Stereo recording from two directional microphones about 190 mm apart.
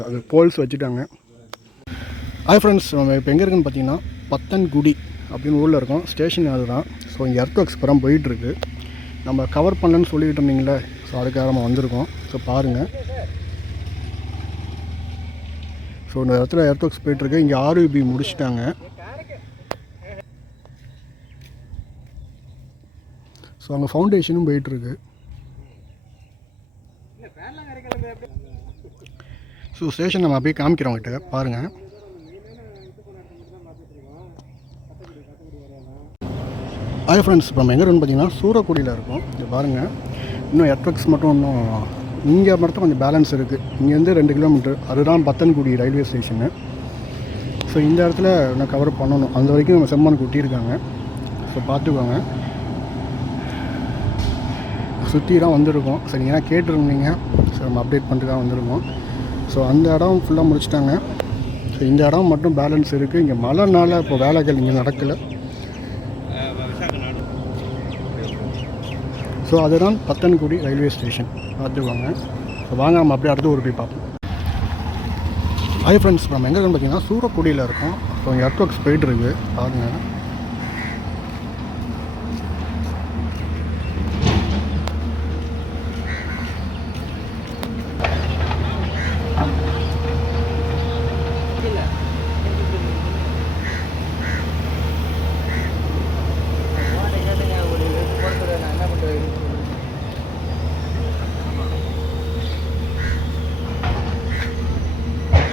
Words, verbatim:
அது போல்ஸ் வச்சுட்டாங்க. Hi friends, நம்ம இப்போ எங்கே இருக்குன்னு பார்த்தீங்கன்னா பத்தன்குடி அப்படின்னு ஊரில் இருக்கோம். ஸ்டேஷன் அதுதான். ஸோ இங்கே எர்த் ஒர்க்ஸ் இப்போ தான் போயிட்டுருக்கு. நம்ம கவர் பண்ணலன்னு சொல்லிக்கிட்டு இருந்தீங்களே, ஸோ அதுக்காக நம்ம வந்திருக்கோம். ஸோ பாருங்கள், ஸோ இந்த இடத்துல எர்த் ஒர்க்ஸ் போயிட்டுருக்கு. இங்கே ஆர்யூபி முடிச்சிட்டாங்க. ஸோ அங்கே ஃபவுண்டேஷனும் போயிட்டுருக்கு. ஸோ ஸ்டேஷன் நம்ம அப்படியே காமிக்கிறவங்கிட்ட பாருங்கள். ஹாய் ஃப்ரெண்ட்ஸ், இப்போ நம்ம எங்கே இருக்குன்னு பார்த்தீங்கன்னா சூரக்குடியில் இருக்கும். இது பாருங்கள், இன்னும் எர்த் ஒர்க்ஸ் மட்டும் இன்னும் இங்கே மட்டும் கொஞ்சம் பேலன்ஸ் இருக்குது. இங்கேருந்து ரெண்டு கிலோமீட்டர் அதுதான் பத்தன்குடி ரயில்வே ஸ்டேஷனு. ஸோ இந்த இடத்துல நான் கவர் பண்ணணும். அந்த வரைக்கும் நம்ம செம்மண் கொட்டியிருக்காங்க. ஸோ பார்த்துக்கோங்க, சுற்றி தான் வந்திருக்கோம். சரி, ஏன்னா கேட்டுருந்தீங்க, ஸோ நம்ம அப்டேட் பண்ணிட்டு வந்திருக்கோம். ஸோ அந்த இடம் ஃபுல்லாக முடிச்சிட்டாங்க. ஸோ இந்த இடம் மட்டும் பேலன்ஸ் இருக்குது. இங்கே மழைனால இப்போ வேலைகள் இங்கே நடக்கலை. ஸோ அதுதான் பத்தன்குடி ரயில்வே ஸ்டேஷன், பார்த்துக்கோங்க. ஸோ வாங்க நம்ம அப்படியே அடுத்து ஒரு போய் பார்ப்போம். ஹாய் ஃப்ரெண்ட்ஸ், நம்ம எங்கே இருக்குன்னு பார்த்தீங்கன்னா சூரக்குடியில் இருக்கோம். ஸோ இங்கே எர்த் ஒர்க்ஸ் போயிட்டுருக்கு பாருங்கள்.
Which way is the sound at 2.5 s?
35° left (ahead or behind).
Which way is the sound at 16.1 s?
15° left (ahead or behind).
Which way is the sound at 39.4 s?
20° left (ahead or behind).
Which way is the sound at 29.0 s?
Centre (ahead or behind).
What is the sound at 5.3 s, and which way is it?
Speech, 10° left (ahead or behind).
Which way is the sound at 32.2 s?
20° right (ahead or behind).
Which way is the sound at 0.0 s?
15° left (ahead or behind).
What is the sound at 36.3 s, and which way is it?
Vehicle, 20° right (ahead or behind).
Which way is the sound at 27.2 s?
60° left (ahead or behind).